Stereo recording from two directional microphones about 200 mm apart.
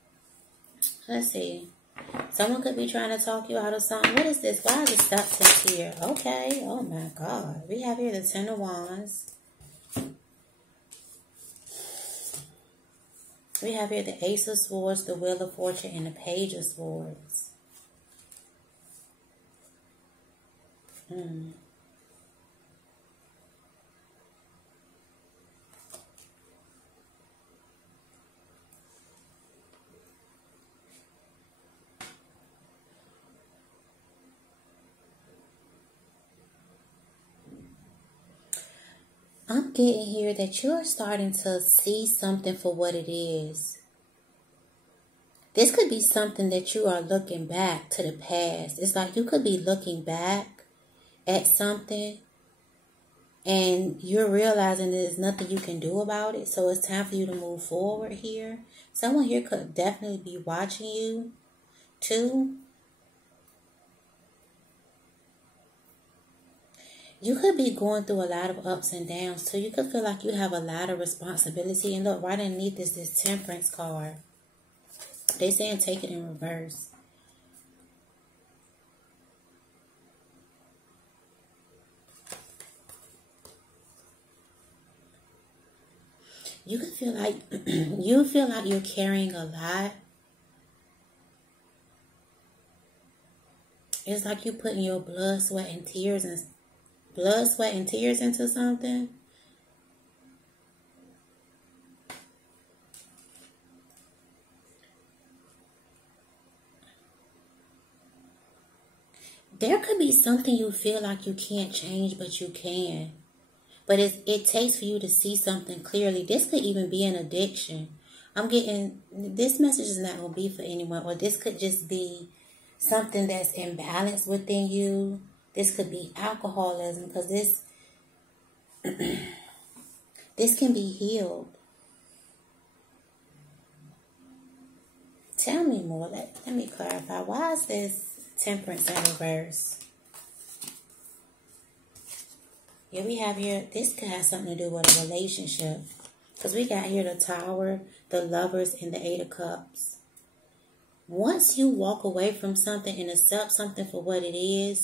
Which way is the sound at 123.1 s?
10° left (ahead or behind).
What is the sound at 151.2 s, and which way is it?
A woman's voice, 5° left (ahead or behind).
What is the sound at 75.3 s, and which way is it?
Speech, 5° left (ahead or behind).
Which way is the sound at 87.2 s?
Centre (ahead or behind).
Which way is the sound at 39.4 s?
10° left (ahead or behind).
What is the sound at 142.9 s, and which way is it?
A woman's voice, 5° left (ahead or behind).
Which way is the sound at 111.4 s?
25° right (ahead or behind).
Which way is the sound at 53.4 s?
10° left (ahead or behind).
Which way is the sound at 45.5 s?
10° left (ahead or behind).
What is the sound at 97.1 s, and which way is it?
Speech, centre (ahead or behind).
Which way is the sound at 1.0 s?
5° left (ahead or behind).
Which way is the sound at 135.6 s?
10° left (ahead or behind).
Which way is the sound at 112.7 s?
5° left (ahead or behind).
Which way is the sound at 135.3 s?
5° left (ahead or behind).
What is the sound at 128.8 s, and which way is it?
A woman's voice, 10° left (ahead or behind).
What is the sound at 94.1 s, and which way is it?
Speech, centre (ahead or behind).